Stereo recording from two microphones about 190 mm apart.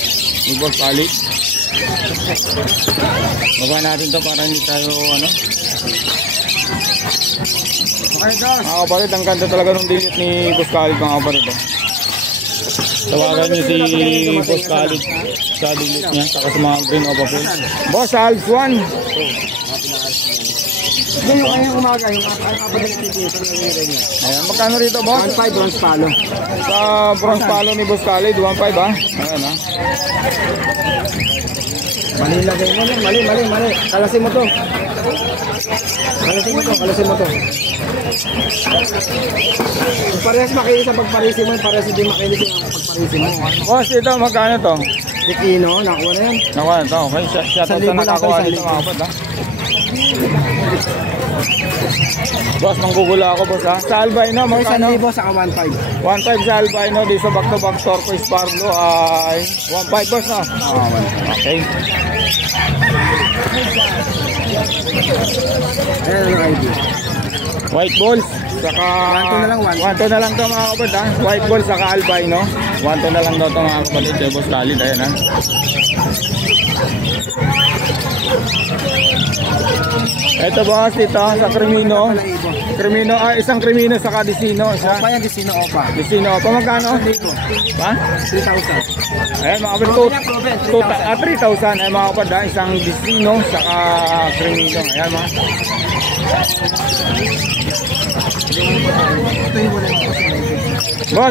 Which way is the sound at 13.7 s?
35° right (ahead or behind).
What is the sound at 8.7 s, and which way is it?
Speech, 15° right (ahead or behind).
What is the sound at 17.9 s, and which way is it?
Speech, 15° right (ahead or behind).